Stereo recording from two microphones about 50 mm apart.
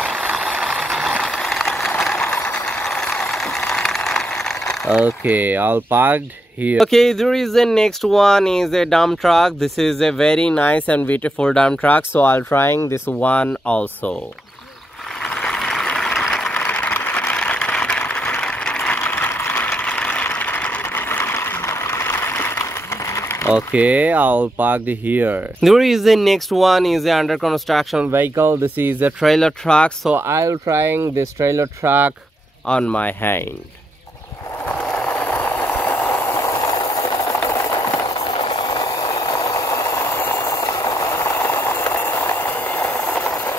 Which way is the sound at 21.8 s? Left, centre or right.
Left.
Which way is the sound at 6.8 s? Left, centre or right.
Centre.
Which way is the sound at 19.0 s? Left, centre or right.
Left.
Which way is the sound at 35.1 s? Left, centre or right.
Left.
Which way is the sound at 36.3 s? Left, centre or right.
Left.